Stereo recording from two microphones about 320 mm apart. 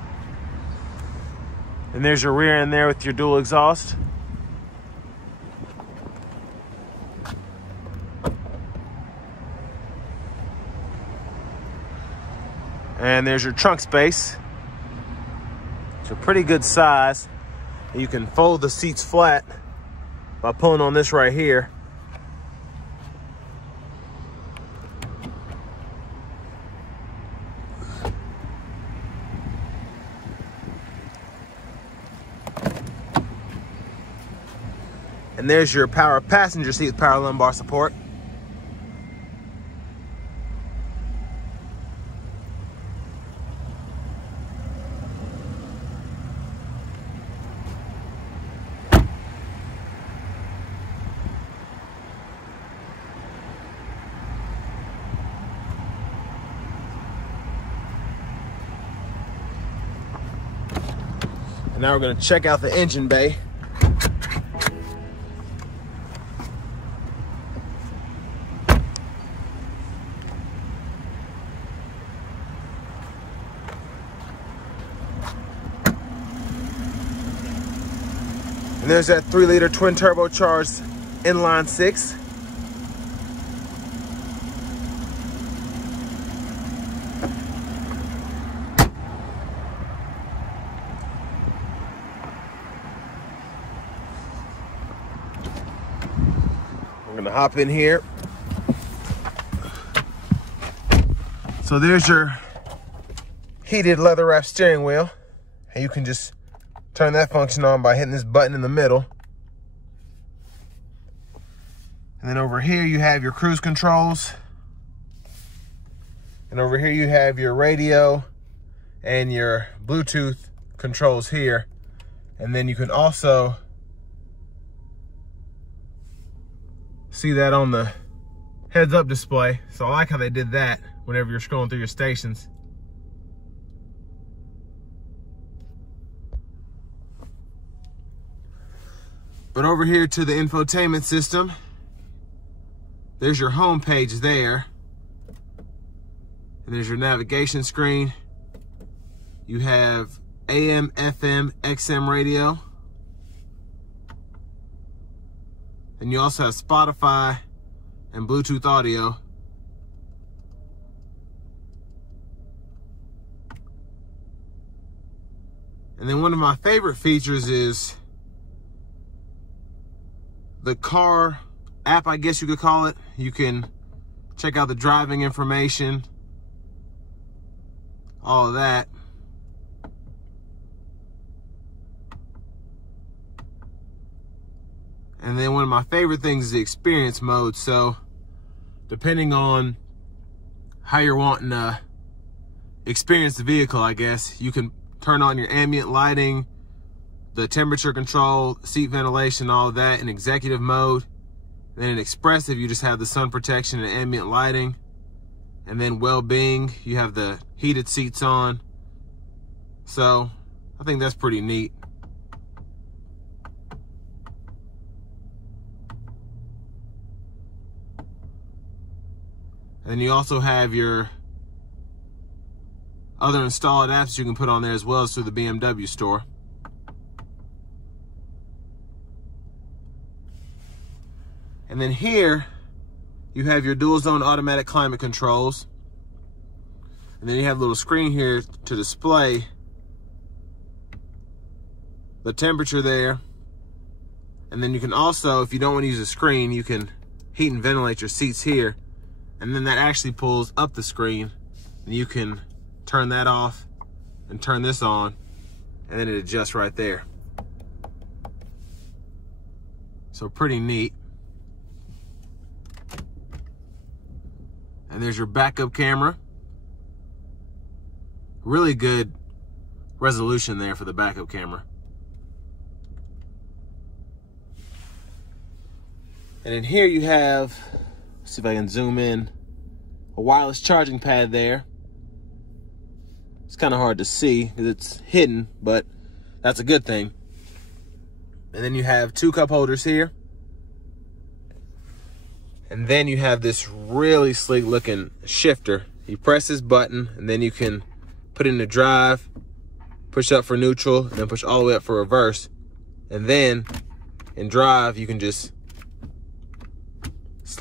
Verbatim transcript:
And there's your rear end there with your dual exhaust. And there's your trunk space. It's a pretty good size. You can fold the seats flat by pulling on this right here. And there's your power passenger seat with power lumbar support. And now we're going to check out the engine bay. And there's that three liter twin turbocharged inline six. We're gonna hop in here. So there's your heated leather wrap steering wheel. And you can just turn that function on by hitting this button in the middle. And then over here you have your cruise controls. And over here you have your radio and your Bluetooth controls here. And then you can also see that on the heads up display. So I like how they did that whenever you're scrolling through your stations. But over here to the infotainment system, there's your home page there. And there's your navigation screen. You have A M, F M, X M radio. And you also have Spotify and Bluetooth audio. And then one of my favorite features is the car app, I guess you could call it. You can check out the driving information, all of that. And then one of my favorite things is the experience mode. So depending on how you're wanting to experience the vehicle, I guess, you can turn on your ambient lighting, the temperature control, seat ventilation, all of that in executive mode. And then in expressive, you just have the sun protection and ambient lighting. And then well-being, you have the heated seats on. So I think that's pretty neat. And then you also have your other installed apps you can put on there as well as through the B M W store. And then here you have your dual zone automatic climate controls. And then you have a little screen here to display the temperature there. And then you can also, if you don't want to use a screen, you can heat and ventilate your seats here. And then that actually pulls up the screen, and you can turn that off and turn this on, and then it adjusts right there. So pretty neat. And there's your backup camera. Really good resolution there for the backup camera. And in here you have, let's see if I can zoom in, a wireless charging pad there. It's kind of hard to see because it's hidden, but that's a good thing. And then you have two cup holders here. And then you have this really sleek looking shifter. You press this button and then you can put it into drive, push up for neutral, and then push all the way up for reverse. And then in drive, you can just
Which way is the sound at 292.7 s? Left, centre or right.
Centre.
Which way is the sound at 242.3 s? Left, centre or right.
Centre.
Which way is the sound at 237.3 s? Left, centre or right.
Centre.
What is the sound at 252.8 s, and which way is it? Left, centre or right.
Speech, centre.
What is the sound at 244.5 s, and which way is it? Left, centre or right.
Speech, centre.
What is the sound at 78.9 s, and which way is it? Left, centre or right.
Speech, centre.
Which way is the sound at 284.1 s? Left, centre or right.
Centre.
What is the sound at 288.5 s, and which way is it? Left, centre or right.
Speech, centre.